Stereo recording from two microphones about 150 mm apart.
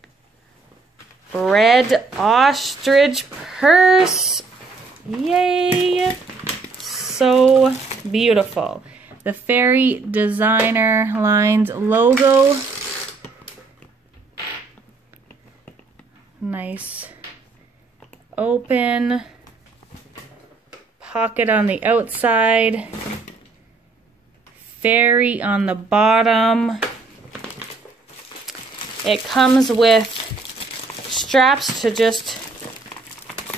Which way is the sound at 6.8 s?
Centre (ahead or behind).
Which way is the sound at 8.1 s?
5° right (ahead or behind).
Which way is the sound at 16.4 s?
10° right (ahead or behind).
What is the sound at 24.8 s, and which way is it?
Speech, 10° right (ahead or behind).